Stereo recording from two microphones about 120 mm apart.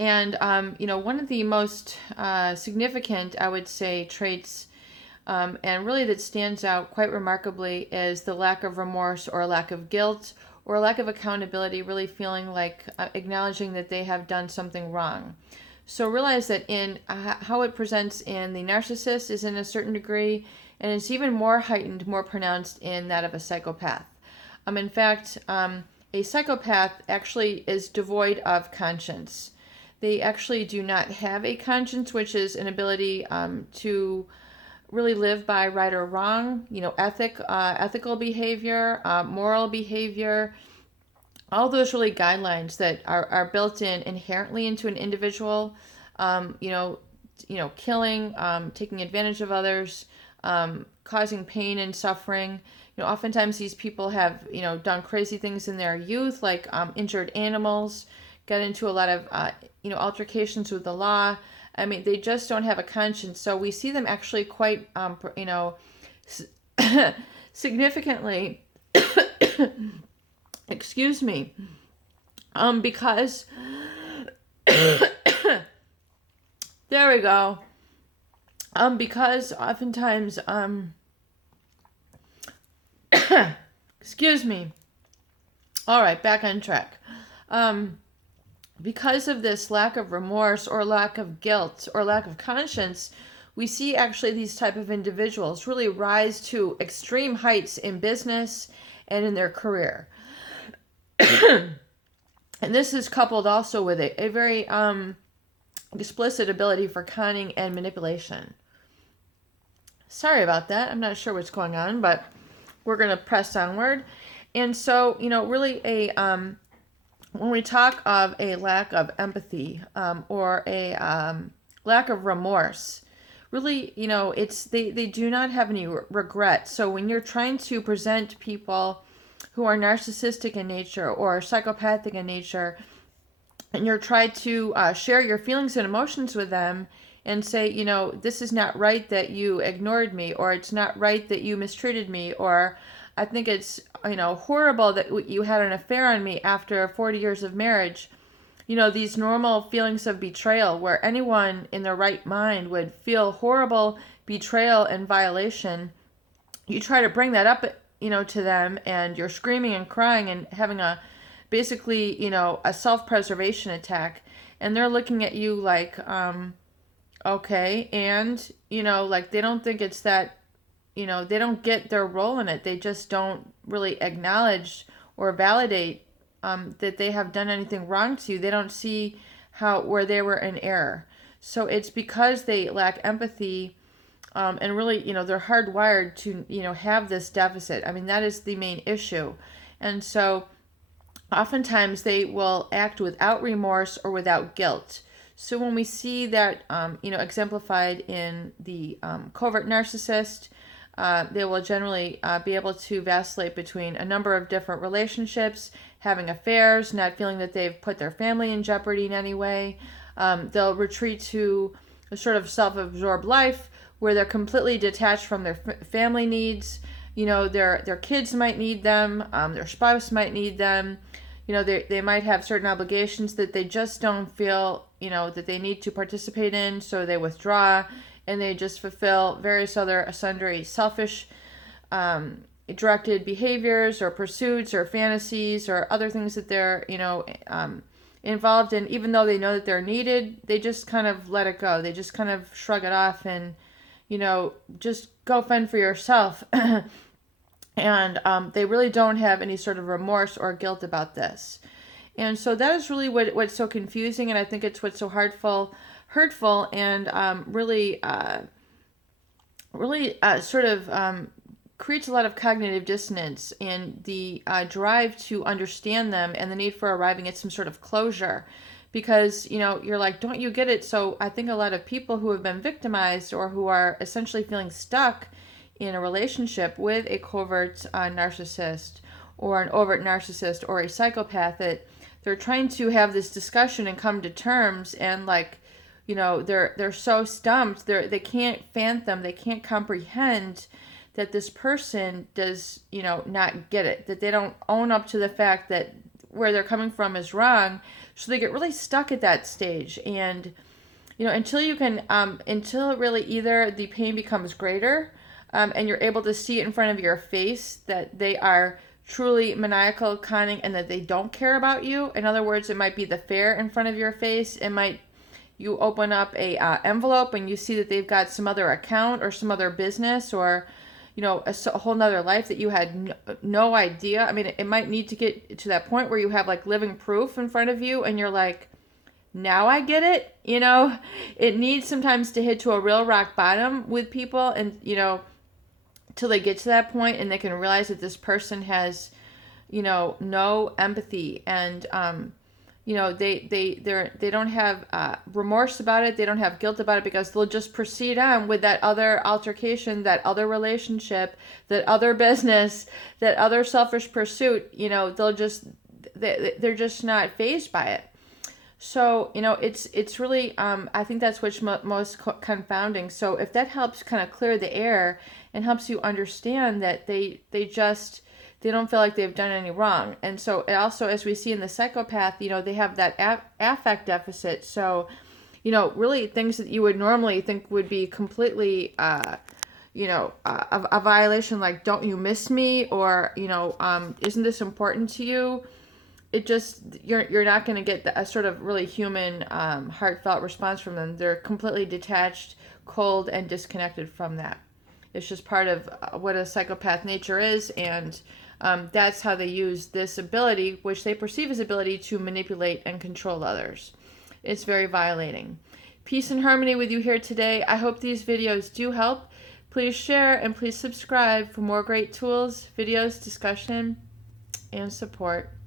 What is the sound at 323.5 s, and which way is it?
Speech, 25° right (ahead or behind).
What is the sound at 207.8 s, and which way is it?
Speech, 25° right (ahead or behind).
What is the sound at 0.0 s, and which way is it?
Speech, 30° right (ahead or behind).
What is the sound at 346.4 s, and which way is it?
Speech, 25° right (ahead or behind).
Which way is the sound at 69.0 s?
30° right (ahead or behind).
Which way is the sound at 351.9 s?
25° right (ahead or behind).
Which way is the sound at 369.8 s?
25° right (ahead or behind).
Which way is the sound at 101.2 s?
30° right (ahead or behind).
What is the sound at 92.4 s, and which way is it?
A woman's voice, 35° right (ahead or behind).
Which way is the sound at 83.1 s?
30° right (ahead or behind).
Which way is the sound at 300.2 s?
25° right (ahead or behind).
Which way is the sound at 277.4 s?
20° right (ahead or behind).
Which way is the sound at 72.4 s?
30° right (ahead or behind).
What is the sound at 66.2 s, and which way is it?
Cough, 30° right (ahead or behind).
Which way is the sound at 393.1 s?
25° right (ahead or behind).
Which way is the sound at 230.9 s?
25° right (ahead or behind).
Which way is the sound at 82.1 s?
30° right (ahead or behind).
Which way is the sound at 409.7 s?
25° right (ahead or behind).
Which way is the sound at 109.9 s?
25° right (ahead or behind).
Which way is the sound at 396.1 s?
35° right (ahead or behind).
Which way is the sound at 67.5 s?
30° right (ahead or behind).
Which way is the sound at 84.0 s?
30° right (ahead or behind).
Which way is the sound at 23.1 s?
25° right (ahead or behind).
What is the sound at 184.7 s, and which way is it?
Speech, 25° right (ahead or behind).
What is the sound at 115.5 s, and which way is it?
Speech, 25° right (ahead or behind).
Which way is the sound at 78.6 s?
30° right (ahead or behind).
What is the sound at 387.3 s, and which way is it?
Speech, 25° right (ahead or behind).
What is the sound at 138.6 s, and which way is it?
Speech, 30° right (ahead or behind).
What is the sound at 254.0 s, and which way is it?
Speech, 25° right (ahead or behind).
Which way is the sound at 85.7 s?
30° right (ahead or behind).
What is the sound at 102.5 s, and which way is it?
A woman's voice, 30° right (ahead or behind).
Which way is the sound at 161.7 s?
25° right (ahead or behind).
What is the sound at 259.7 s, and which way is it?
Speech, 25° right (ahead or behind).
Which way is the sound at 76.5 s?
30° right (ahead or behind).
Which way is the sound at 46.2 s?
30° right (ahead or behind).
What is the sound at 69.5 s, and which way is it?
Speech, 30° right (ahead or behind).